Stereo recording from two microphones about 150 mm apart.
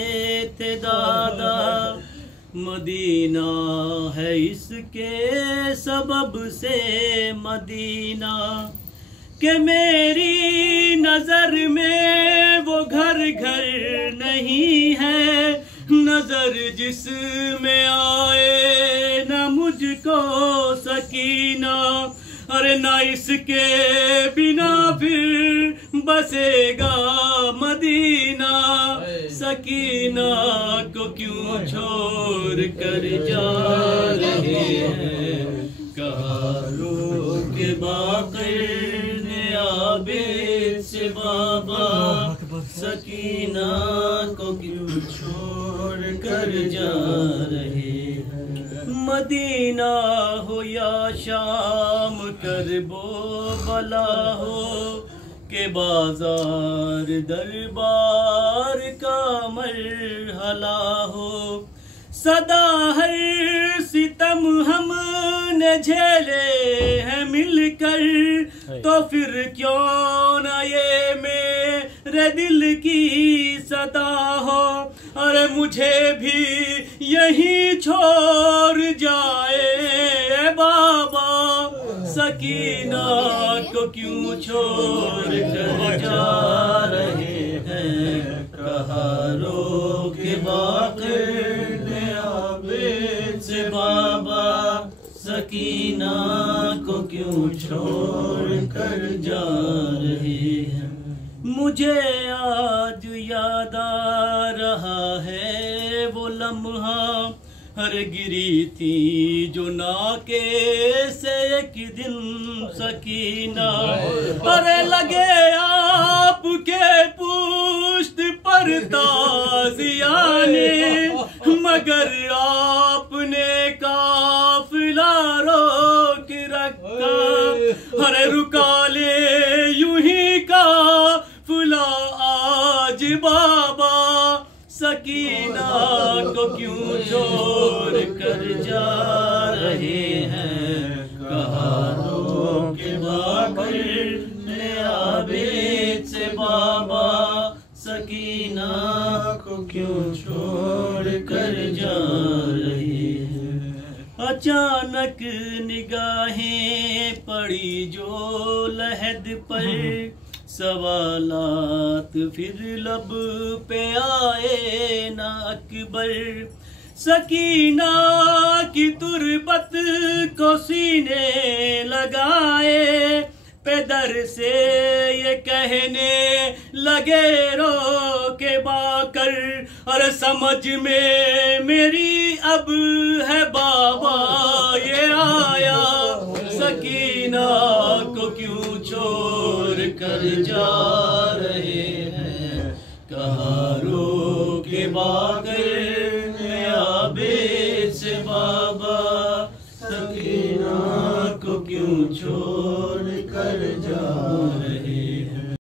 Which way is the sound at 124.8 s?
10° right (ahead or behind).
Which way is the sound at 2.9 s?
5° right (ahead or behind).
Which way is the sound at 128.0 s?
10° right (ahead or behind).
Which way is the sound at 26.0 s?
5° right (ahead or behind).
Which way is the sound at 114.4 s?
10° right (ahead or behind).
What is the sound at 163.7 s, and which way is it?
Male singing, 5° right (ahead or behind).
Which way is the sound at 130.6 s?
10° right (ahead or behind).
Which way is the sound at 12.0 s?
5° right (ahead or behind).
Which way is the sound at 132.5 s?
10° right (ahead or behind).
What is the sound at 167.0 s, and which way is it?
Male singing, 5° right (ahead or behind).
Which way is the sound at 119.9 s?
5° right (ahead or behind).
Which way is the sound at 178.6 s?
5° right (ahead or behind).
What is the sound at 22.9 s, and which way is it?
Male singing, 5° right (ahead or behind).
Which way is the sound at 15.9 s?
5° right (ahead or behind).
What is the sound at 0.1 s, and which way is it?
Mantra, 5° right (ahead or behind).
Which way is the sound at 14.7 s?
5° right (ahead or behind).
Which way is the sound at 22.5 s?
Centre (ahead or behind).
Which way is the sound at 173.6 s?
Centre (ahead or behind).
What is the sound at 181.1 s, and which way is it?
Male singing, 5° right (ahead or behind).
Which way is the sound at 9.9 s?
5° right (ahead or behind).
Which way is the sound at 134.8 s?
5° right (ahead or behind).